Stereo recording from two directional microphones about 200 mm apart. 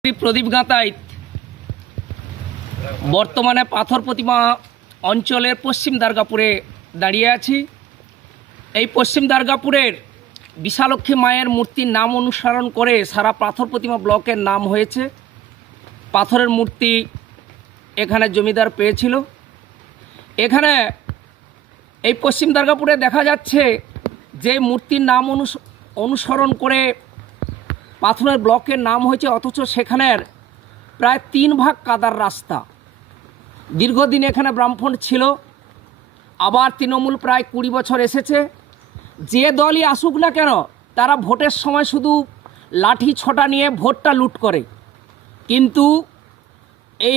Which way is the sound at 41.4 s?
5° left (ahead or behind).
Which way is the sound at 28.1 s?
30° left (ahead or behind).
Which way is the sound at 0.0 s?
10° left (ahead or behind).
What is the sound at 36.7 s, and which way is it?
Speech, 25° left (ahead or behind).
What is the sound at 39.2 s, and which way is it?
Speech, 35° left (ahead or behind).